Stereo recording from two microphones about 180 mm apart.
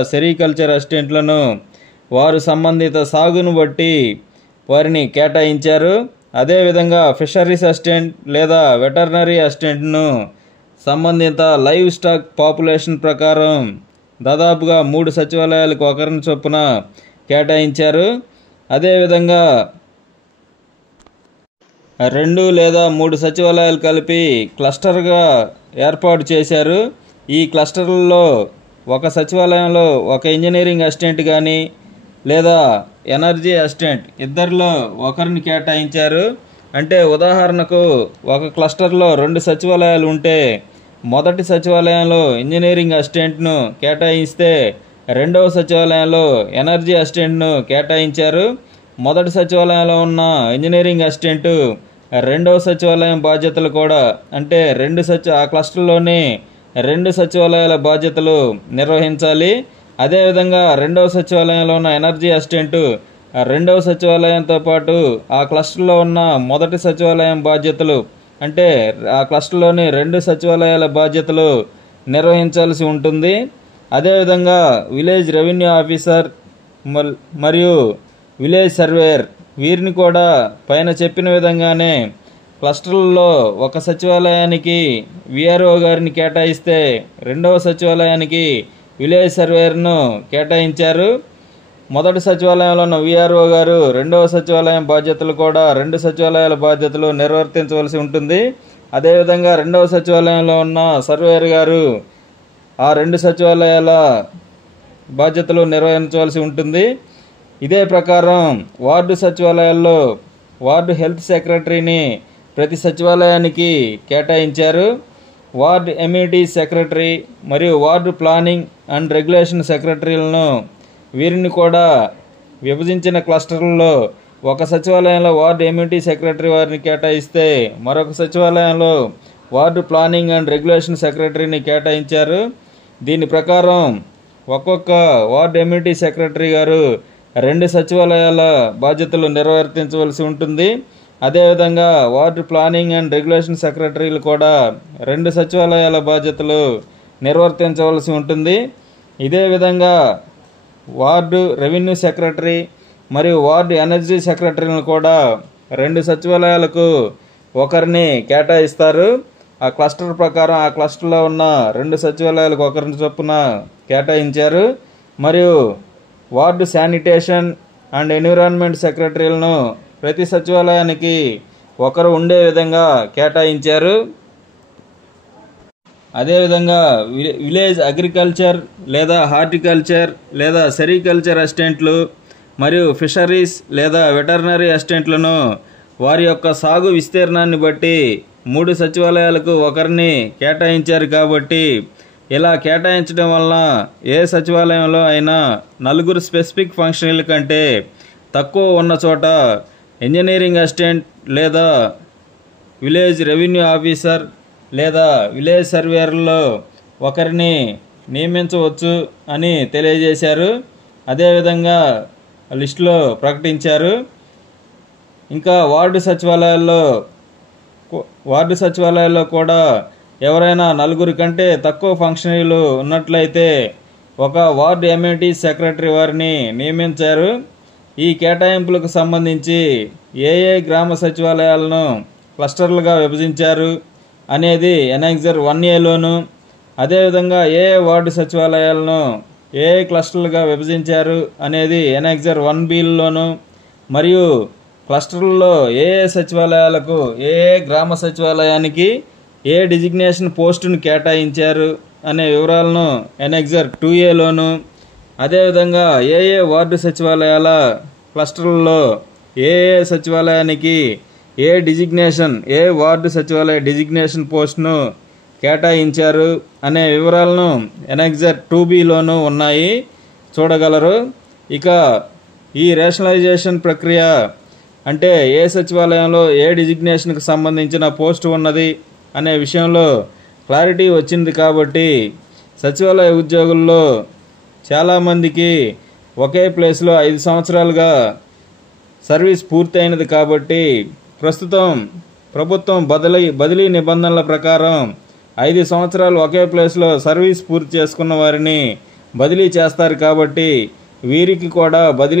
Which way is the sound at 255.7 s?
35° left (ahead or behind).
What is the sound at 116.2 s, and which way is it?
Speech, 30° left (ahead or behind).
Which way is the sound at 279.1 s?
25° left (ahead or behind).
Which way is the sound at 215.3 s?
35° left (ahead or behind).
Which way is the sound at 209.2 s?
35° left (ahead or behind).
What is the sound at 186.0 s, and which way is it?
A man's voice, 45° left (ahead or behind).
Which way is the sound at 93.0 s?
25° left (ahead or behind).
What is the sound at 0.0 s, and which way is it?
Speech, 35° left (ahead or behind).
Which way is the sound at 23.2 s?
30° left (ahead or behind).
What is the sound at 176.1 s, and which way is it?
A man's voice, 20° left (ahead or behind).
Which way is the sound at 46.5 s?
35° left (ahead or behind).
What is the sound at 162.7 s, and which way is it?
A man's voice, 25° left (ahead or behind).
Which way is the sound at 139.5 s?
30° left (ahead or behind).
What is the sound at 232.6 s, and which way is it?
Speech, 30° left (ahead or behind).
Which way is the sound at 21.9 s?
30° left (ahead or behind).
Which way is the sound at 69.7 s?
30° left (ahead or behind).